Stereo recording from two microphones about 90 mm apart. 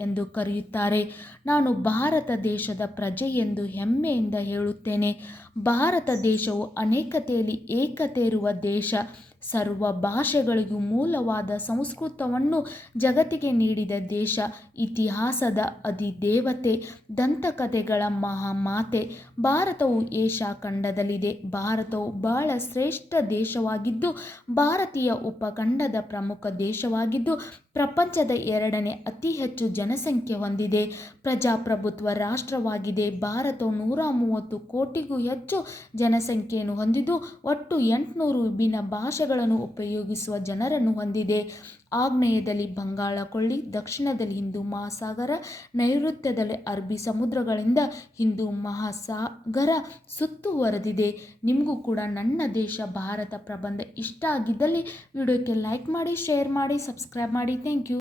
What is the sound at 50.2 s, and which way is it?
A woman's voice, 25° left (ahead or behind).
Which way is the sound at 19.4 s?
25° left (ahead or behind).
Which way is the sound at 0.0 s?
20° left (ahead or behind).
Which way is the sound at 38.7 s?
35° left (ahead or behind).